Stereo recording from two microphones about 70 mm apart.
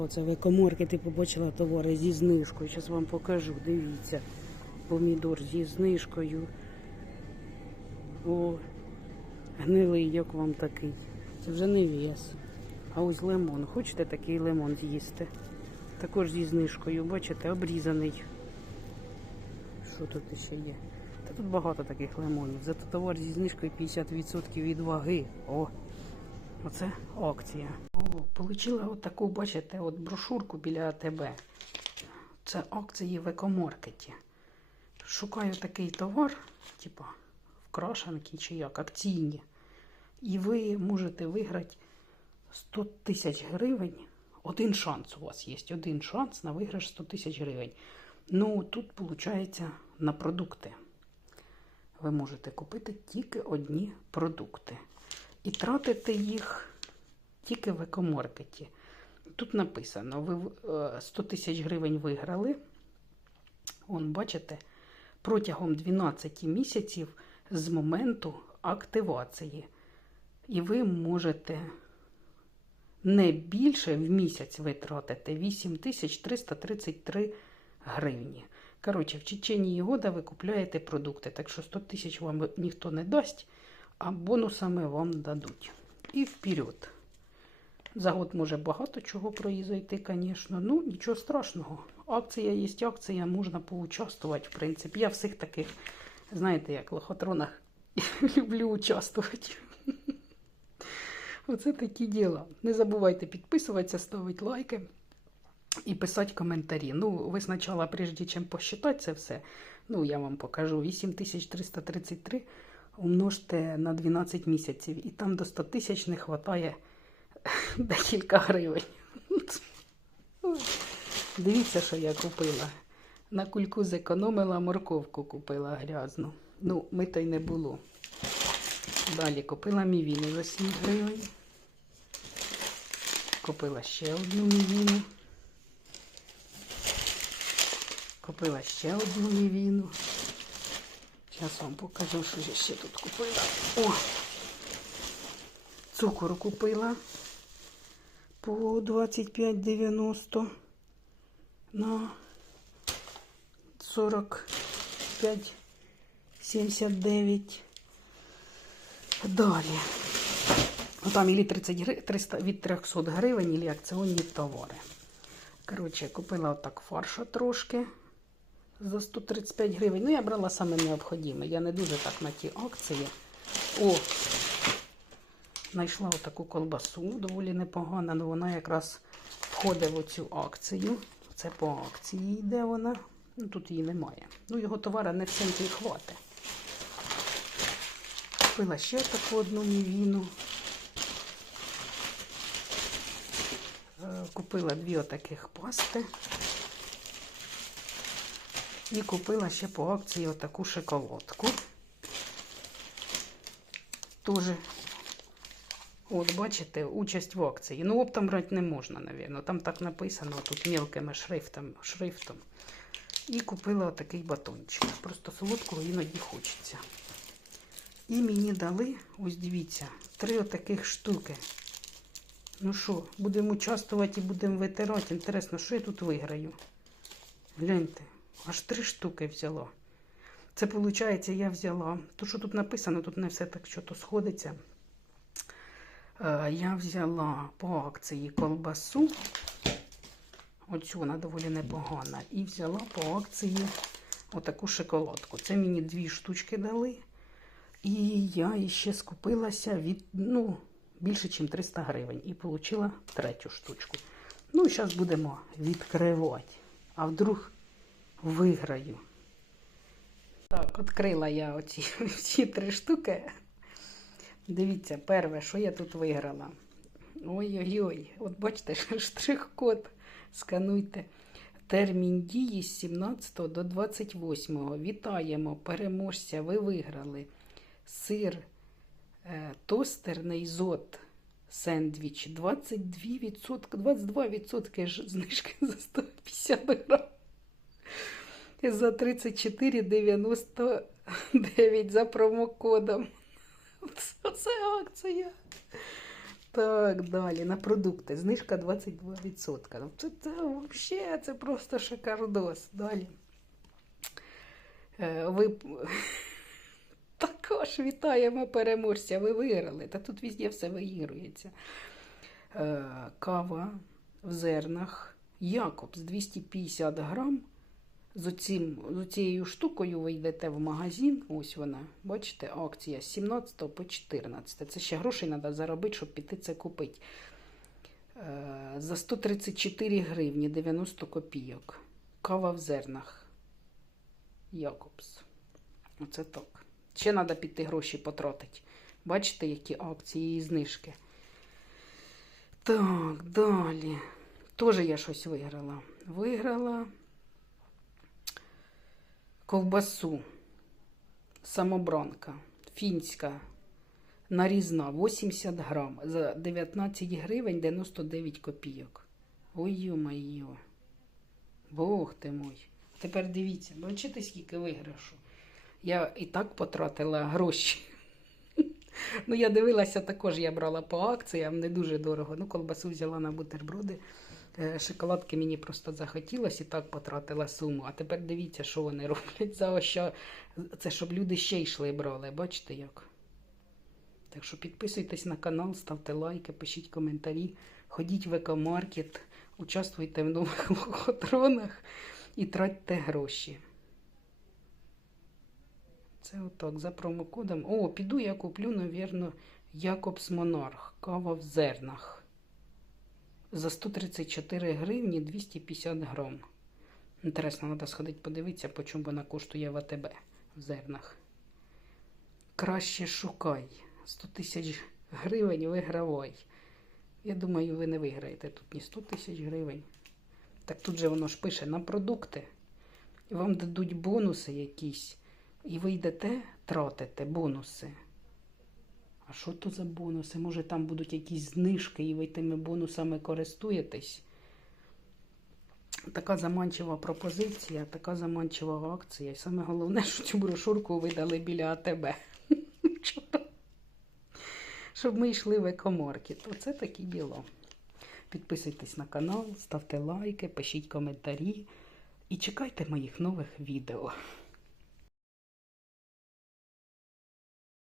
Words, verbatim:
Оце ви коморки, ти побачила товари зі знижкою. Зараз вам покажу, дивіться. Помідор зі знижкою. О, гнилий, як вам такий. Це вже не вес. А ось лимон. Хочете такий лимон з'їсти? Також зі знижкою, бачите, обрізаний. Що тут ще є? Та тут багато таких лимонів. Зато товар зі знижкою п'ятдесят відсотків від ваги. О, оце акція. О, получила от таку, бачите, от брошурку біля АТБ. Це акції в екомаркеті. Шукаю такий товар, типу вкрашенки чи як, акційні. І ви можете виграти сто тисяч гривень. Один шанс у вас є, один шанс на виграш сто тисяч гривень. Ну, тут, виходить, на продукти. Ви можете купити тільки одні продукти. І тратити їх тільки в екомаркеті. Тут написано, ви сто тисяч гривень виграли. Вон, бачите, протягом дванадцяти місяців з моменту активації. І ви можете не більше в місяць витратити вісім тисяч триста тридцять три гривні. Коротше, в течение года ви купуєте продукти, так що сто тисяч вам ніхто не дасть, а бонусами вам дадуть. І вперед. За год може багато чого произойти, звісно, ну нічого страшного. Акція є акція, можна поучаствувати, в принципі. Я всіх таких, знаєте, як лохотронах люблю участвувати. Оце такі діла. Не забувайте підписуватися, ставити лайки і писати коментарі. Ну, ви спочатку, прежде чим посчитати це все, ну, я вам покажу, вісім тисяч триста тридцять три умножте на дванадцять місяців. І там до ста тисяч не вистачає декілька гривень. Дивіться, що я купила. На кульку зекономила, морковку купила грязну. Ну, мито й не було. Далі купила мівіни за сім гривень. Купила ще одну мівіну. Купила ще одну мівіну. Зараз вам покажу, що я ще тут купила. О! Цукор купила по двадцять п'ять дев'яносто на сорок п'ять сімдесят дев'ять. Далі. Там ілі тридцять, триста, від трьохсот гривень, ілі акціонні товари. Коротше, купила отак фарша трошки за сто тридцять п'ять гривень. Ну, я брала саме необхідне. Я не дуже так на ті акції. О! Знайшла отаку колбасу, доволі непогана, але вона якраз входить в оцю акцію. Це по акції йде вона. Ну, тут її немає. Ну, його товара не в центрі хватить. Купила ще таку одну мівіну. Купила дві отаких пасти. І купила ще по акції отаку шоколадку. Тоже, от бачите, участь в акції. Ну, оптом брати не можна, мабуть. Там так написано, тут мілкими шрифтом. шрифтом. І купила отакий батончик. Просто солодкого іноді хочеться. І мені дали, ось дивіться, три отаких штуки. Ну що, будемо участвувати і будемо витирати. Інтересно, що я тут виграю? Гляньте, аж три штуки взяла. Це, виходить, я взяла, то, що тут написано, тут не все так що-то сходиться. Я взяла по акції колбасу, оцю вона доволі непогана, і взяла по акції отаку шоколадку. Це мені дві штучки дали, і я ще скупилася від, ну, більше, ніж триста гривень, і отримала третю штучку. Ну, зараз будемо відкривати, а вдруг виграю. Так, відкрила я оці всі три штуки. Дивіться, перше, що я тут виграла. Ой-ой-ой, от бачите, штрих-код, скануйте. Термін дії з сімнадцятого до двадцять восьмого. Вітаємо, переможця, ви виграли. Сир е, тостерний зот сендвіч. двадцять два відсотки, двадцять два відсотки знижки за сто п'ятдесят грам. За тридцять чотири дев'яносто дев'ять за промокодом. Це акція. Так, далі. На продукти. Знижка двадцять два відсотки. Це, це взагалі, це просто шикардос. Далі. Ви також вітаємо переможця. Ви виграли. Та тут везде все виігрується. Кава в зернах. Якобс двісті п'ятдесят грам. З, оцім, з оцією штукою ви йдете в магазин, ось вона, бачите, акція з сімнадцятого по чотирнадцяте. Це ще грошей треба заробити, щоб піти це купити. Е, за сто тридцять чотири гривні дев'яносто копійок. Кава в зернах. Якобс. Оце так. Ще треба піти гроші потратити. Бачите, які акції і знижки. Так, далі. Теж я щось виграла. Виграла ковбасу, самобранка, фінська, нарізна, вісімдесят грам, за дев'ятнадцять гривень дев'яносто дев'ять копійок. Ой-ой-ой, Бог ти мой. Тепер дивіться, бачите, скільки виграшу? Я і так потратила гроші. Ну, я дивилася, також я брала по акціям, не дуже дорого. Ну, колбасу взяла на бутерброди. Шоколадки мені просто захотілося і так потратила суму. А тепер дивіться, що вони роблять. За що... Це щоб люди ще йшли брали. Бачите як? Так що підписуйтесь на канал, ставте лайки, пишіть коментарі. Ходіть в екомаркет, участвуйте в нових лохотронах і тратьте гроші. Це отак, за промокодом. О, піду я куплю, навірно, Якобс Монарх. Кава в зернах. За сто тридцять чотири гривні двісті п'ятдесят грам. Інтересно, треба сходити подивитися, по чому вона коштує в АТБ в зернах. Краще шукай. сто тисяч гривень вигравай. Я думаю, ви не виграєте тут ні сто тисяч гривень. Так тут же воно ж пише на продукти. Вам дадуть бонуси якісь. І ви йдете, тратите бонуси. А що то за бонуси? Може там будуть якісь знижки і ви тими бонусами користуєтесь? Така заманчива пропозиція, така заманчива акція. І саме головне, що цю брошурку видали біля АТБ. Щоб ми йшли в екомаркет. Оце такі діло. Підписуйтесь на канал, ставте лайки, пишіть коментарі і чекайте моїх нових відео.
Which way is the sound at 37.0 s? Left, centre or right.
Centre.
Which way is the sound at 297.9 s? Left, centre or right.
Left.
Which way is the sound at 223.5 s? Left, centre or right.
Left.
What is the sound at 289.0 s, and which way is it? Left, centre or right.
A woman's voice, centre.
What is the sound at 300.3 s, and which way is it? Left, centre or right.
Speech, centre.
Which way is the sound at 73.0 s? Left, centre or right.
Left.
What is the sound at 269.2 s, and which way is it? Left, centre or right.
Speech, centre.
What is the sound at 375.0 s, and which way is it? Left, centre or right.
Speech, left.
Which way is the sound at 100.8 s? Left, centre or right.
Left.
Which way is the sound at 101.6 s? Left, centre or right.
Left.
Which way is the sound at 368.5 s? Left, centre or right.
Left.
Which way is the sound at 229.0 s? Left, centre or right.
Left.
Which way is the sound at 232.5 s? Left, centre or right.
Left.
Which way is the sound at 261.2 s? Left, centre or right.
Centre.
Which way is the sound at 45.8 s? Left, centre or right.
Left.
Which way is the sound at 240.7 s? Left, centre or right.
Left.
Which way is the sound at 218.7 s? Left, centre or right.
Left.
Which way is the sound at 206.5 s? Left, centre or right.
Left.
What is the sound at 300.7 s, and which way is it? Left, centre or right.
A woman's voice, left.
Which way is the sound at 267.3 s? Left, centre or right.
Left.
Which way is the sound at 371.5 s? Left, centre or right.
Left.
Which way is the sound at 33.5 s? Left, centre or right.
Left.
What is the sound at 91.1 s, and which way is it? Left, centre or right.
Speech, left.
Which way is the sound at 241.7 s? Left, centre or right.
Centre.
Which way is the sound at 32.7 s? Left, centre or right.
Left.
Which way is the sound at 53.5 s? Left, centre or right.
Left.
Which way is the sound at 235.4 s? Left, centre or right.
Left.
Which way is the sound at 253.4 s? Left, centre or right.
Left.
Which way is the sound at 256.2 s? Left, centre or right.
Left.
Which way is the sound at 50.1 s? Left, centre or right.
Left.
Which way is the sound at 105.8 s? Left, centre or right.
Left.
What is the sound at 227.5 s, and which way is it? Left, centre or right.
Speech, left.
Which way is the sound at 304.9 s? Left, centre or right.
Centre.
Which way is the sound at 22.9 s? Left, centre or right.
Left.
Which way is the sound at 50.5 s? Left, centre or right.
Left.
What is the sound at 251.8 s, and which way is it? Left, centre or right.
Speech, left.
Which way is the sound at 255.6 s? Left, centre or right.
Left.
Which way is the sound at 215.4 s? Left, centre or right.
Left.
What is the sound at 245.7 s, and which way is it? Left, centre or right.
Speech, left.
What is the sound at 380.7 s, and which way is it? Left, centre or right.
Speech, left.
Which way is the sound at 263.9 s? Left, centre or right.
Left.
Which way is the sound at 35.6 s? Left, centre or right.
Left.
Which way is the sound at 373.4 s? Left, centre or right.
Left.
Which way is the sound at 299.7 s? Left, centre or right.
Left.